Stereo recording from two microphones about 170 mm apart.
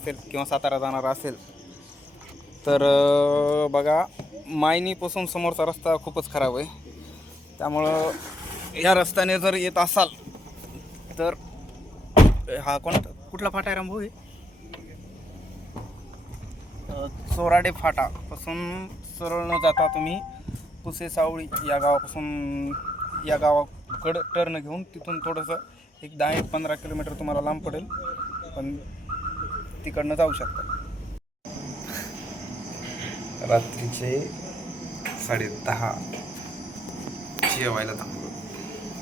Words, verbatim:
असेल किंवा सातारा जाणारा असेल तर बघा मायनीपासून समोरचा रस्ता खूपच खराब आहे. त्यामुळं या रस्त्याने जर येत असाल तर हा कोणता कुठला फाटा आहे रामभाऊ? चोराडे फाटापासून सरळ न जाता तुम्ही पुसे सावळी या गावापासून या गावाकडं टर्न घेऊन तिथून थोडंसं एक दहा एक पंधरा किलोमीटर तुम्हाला लांब पडेल, पण तिकडनं जाऊ शकता. रात्रीचे साडे दहा जेवायला थांबलो.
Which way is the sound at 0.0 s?
Centre (ahead or behind).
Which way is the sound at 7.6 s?
15° left (ahead or behind).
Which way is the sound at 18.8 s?
15° left (ahead or behind).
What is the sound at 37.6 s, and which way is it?
Speech, 10° left (ahead or behind).